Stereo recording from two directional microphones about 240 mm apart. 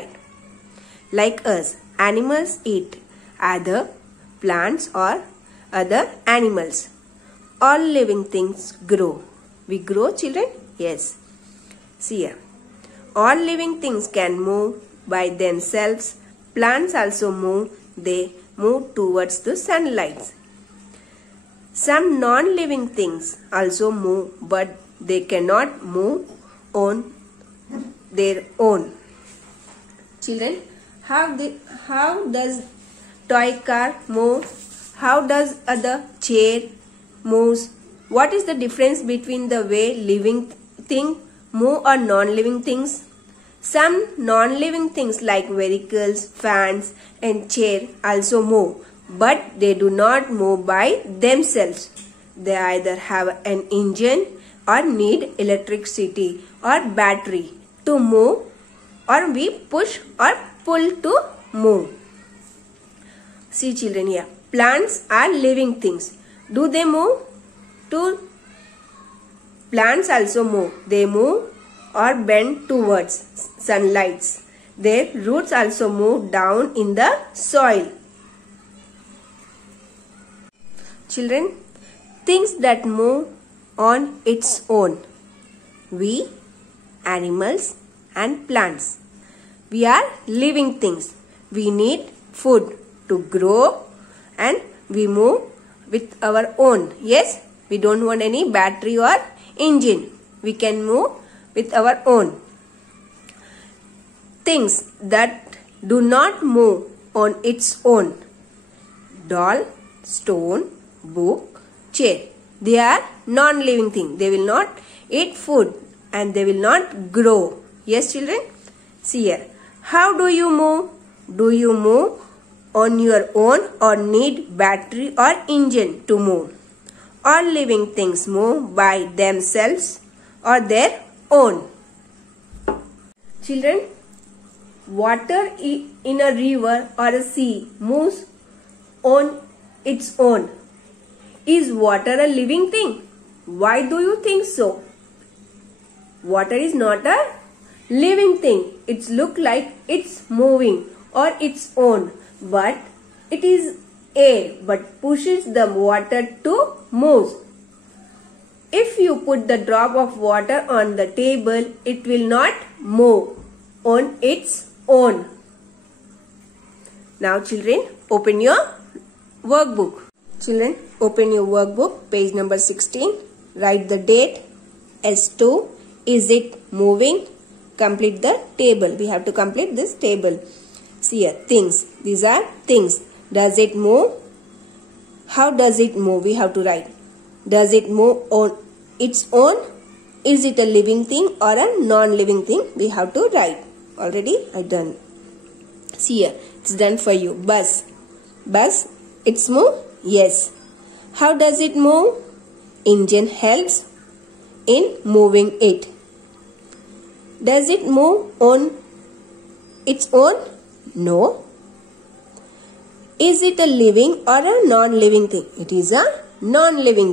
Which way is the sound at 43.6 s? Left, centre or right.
Centre.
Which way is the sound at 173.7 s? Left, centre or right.
Centre.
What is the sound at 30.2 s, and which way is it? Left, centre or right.
A woman's voice, centre.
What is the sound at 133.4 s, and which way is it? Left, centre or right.
Speech, centre.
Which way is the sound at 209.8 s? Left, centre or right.
Centre.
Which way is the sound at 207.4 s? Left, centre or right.
Right.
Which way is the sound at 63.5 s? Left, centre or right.
Centre.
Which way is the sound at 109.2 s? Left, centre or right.
Centre.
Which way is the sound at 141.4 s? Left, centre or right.
Centre.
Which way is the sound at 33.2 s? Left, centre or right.
Centre.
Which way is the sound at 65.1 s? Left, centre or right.
Centre.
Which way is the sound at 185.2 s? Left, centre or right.
Right.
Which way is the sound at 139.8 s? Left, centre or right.
Centre.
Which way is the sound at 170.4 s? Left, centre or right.
Centre.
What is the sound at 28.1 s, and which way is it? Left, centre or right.
A woman's voice, centre.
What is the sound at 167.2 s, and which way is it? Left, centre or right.
Speech, centre.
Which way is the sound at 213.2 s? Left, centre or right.
Centre.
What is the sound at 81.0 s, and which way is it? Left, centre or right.
Speech, centre.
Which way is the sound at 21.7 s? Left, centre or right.
Centre.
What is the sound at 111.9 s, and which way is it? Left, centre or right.
A woman's voice, centre.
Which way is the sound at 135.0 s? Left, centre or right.
Centre.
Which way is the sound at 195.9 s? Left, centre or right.
Right.